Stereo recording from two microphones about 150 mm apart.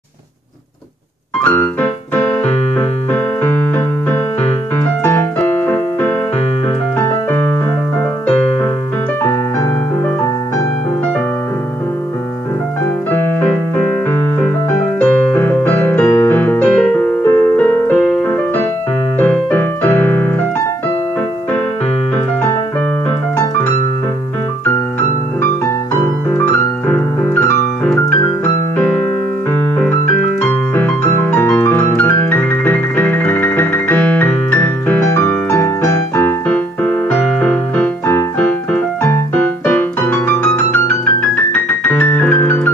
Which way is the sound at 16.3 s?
10° left (ahead or behind).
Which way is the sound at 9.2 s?
20° left (ahead or behind).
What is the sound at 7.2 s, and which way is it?
Keyboard, 15° left (ahead or behind).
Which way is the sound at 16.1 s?
20° left (ahead or behind).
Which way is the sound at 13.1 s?
10° left (ahead or behind).